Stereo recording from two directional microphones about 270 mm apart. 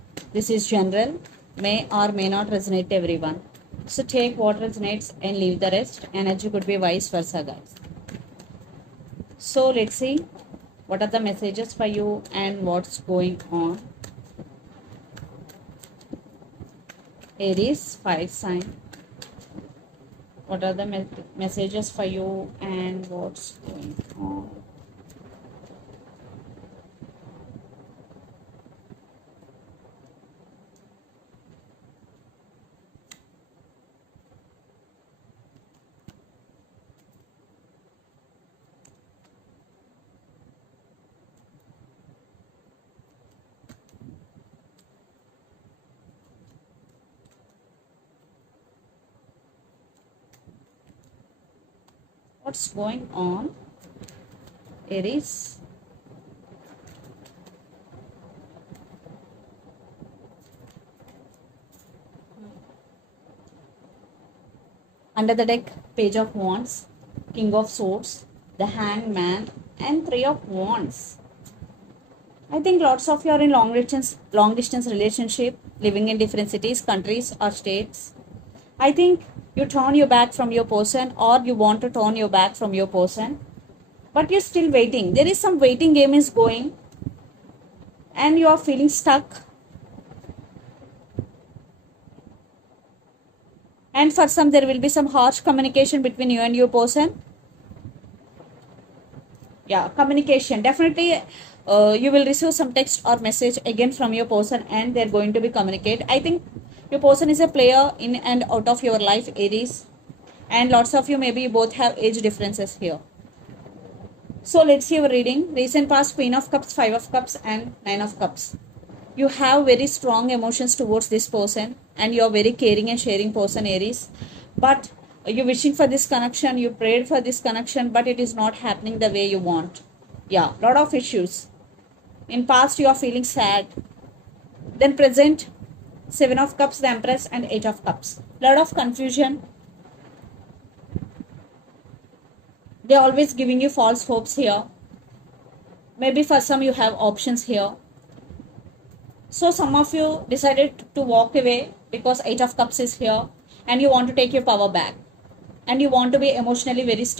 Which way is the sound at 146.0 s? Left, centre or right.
Right.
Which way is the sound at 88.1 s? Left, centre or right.
Right.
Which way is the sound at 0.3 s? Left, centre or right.
Right.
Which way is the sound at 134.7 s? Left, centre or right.
Right.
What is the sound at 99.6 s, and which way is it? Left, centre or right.
A woman's voice, right.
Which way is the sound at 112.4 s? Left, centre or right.
Right.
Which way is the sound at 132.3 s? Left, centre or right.
Right.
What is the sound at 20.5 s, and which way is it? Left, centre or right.
A woman's voice, right.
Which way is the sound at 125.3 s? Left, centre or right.
Right.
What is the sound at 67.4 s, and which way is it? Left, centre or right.
A woman's voice, right.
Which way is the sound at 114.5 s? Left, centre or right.
Right.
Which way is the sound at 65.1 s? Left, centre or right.
Right.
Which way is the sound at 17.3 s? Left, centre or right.
Right.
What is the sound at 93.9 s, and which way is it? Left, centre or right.
A woman's voice, right.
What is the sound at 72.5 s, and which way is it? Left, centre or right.
A woman's voice, right.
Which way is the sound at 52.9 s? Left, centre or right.
Right.